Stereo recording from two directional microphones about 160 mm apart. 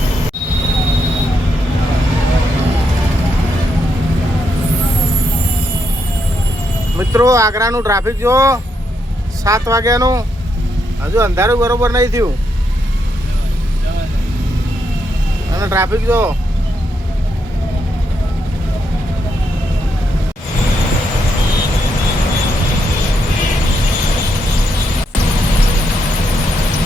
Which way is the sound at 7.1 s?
20° right (ahead or behind).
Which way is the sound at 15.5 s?
15° right (ahead or behind).